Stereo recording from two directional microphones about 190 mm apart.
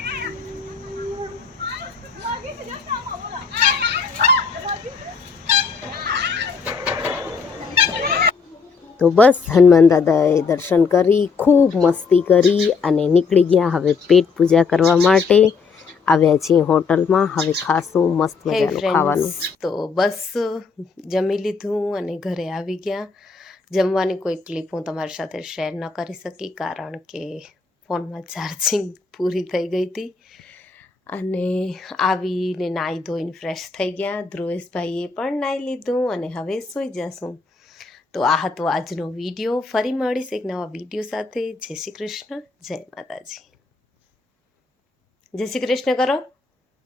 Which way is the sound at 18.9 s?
10° left (ahead or behind).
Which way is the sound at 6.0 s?
65° right (ahead or behind).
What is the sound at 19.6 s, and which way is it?
A woman's voice, centre (ahead or behind).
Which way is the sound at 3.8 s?
65° right (ahead or behind).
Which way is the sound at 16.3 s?
15° left (ahead or behind).